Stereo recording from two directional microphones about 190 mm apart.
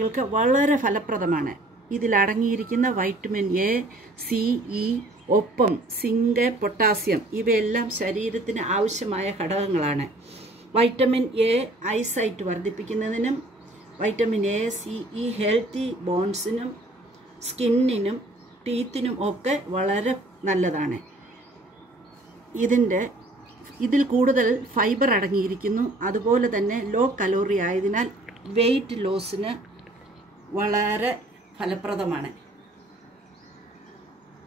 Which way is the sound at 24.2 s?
45° right (ahead or behind).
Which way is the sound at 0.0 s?
40° right (ahead or behind).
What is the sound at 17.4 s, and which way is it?
Speech, 35° right (ahead or behind).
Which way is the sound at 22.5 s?
45° right (ahead or behind).